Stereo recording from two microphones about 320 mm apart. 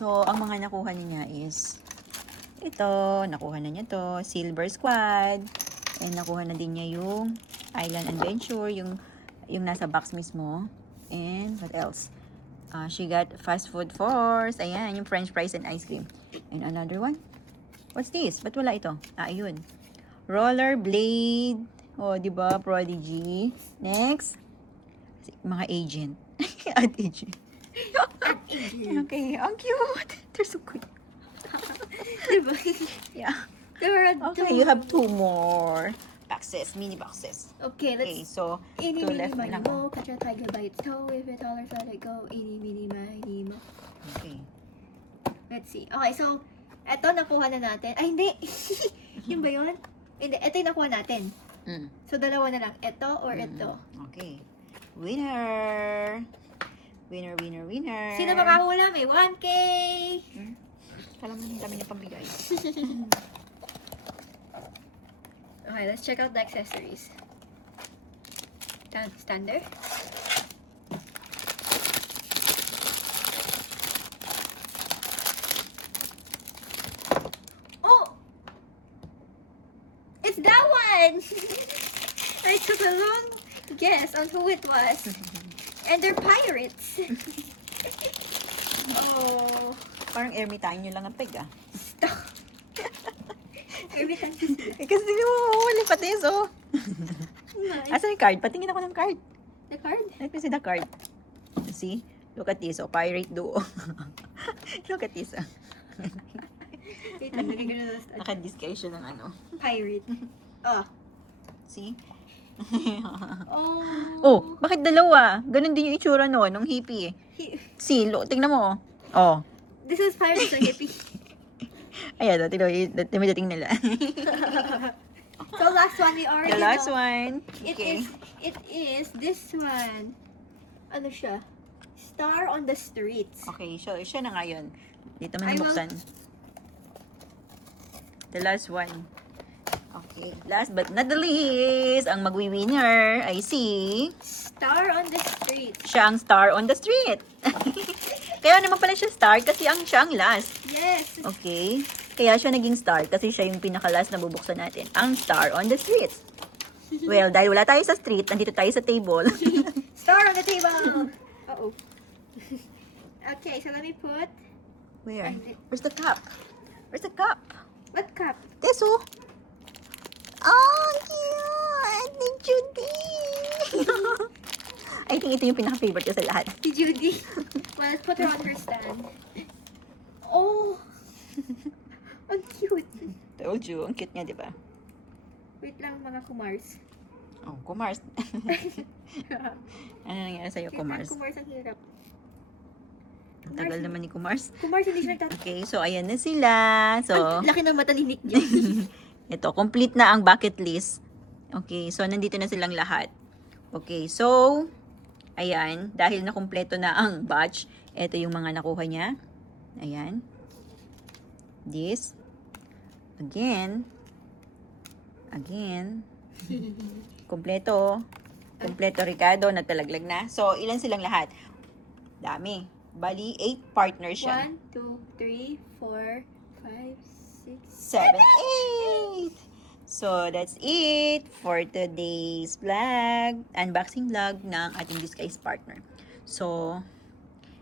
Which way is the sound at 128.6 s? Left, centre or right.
Left.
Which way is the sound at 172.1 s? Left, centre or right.
Centre.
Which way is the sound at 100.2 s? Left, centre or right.
Centre.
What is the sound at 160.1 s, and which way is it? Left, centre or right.
Speech, left.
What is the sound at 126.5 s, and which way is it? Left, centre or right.
Speech, centre.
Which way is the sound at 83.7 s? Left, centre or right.
Left.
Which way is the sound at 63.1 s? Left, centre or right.
Centre.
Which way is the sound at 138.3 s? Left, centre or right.
Centre.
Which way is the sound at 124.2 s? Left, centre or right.
Left.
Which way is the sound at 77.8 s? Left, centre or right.
Left.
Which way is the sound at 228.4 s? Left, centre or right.
Centre.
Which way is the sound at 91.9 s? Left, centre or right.
Left.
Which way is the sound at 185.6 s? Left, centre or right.
Left.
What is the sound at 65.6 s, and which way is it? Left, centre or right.
Speech, left.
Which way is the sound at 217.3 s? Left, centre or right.
Centre.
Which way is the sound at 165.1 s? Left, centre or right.
Centre.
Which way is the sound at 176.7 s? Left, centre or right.
Left.